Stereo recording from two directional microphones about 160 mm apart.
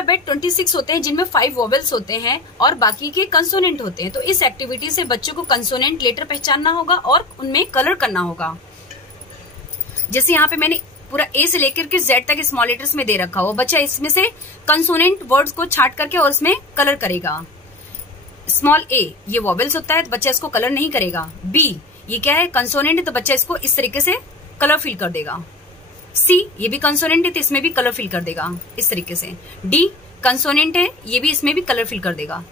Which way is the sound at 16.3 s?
15° left (ahead or behind).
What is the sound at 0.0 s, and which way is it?
A woman's voice, 25° left (ahead or behind).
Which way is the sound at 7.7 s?
10° left (ahead or behind).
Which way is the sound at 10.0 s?
15° left (ahead or behind).